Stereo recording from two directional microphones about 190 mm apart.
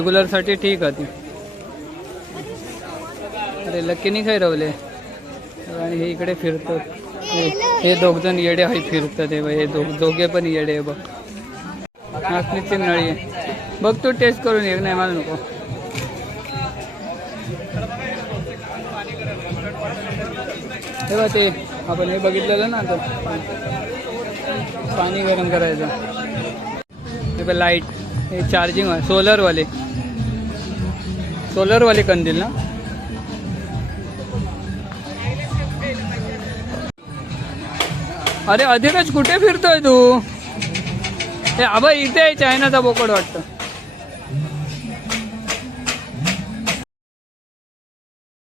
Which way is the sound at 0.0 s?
10° right (ahead or behind).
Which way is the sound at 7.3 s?
50° right (ahead or behind).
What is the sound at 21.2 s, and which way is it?
A man's voice, 20° right (ahead or behind).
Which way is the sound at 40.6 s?
60° right (ahead or behind).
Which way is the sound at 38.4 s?
5° right (ahead or behind).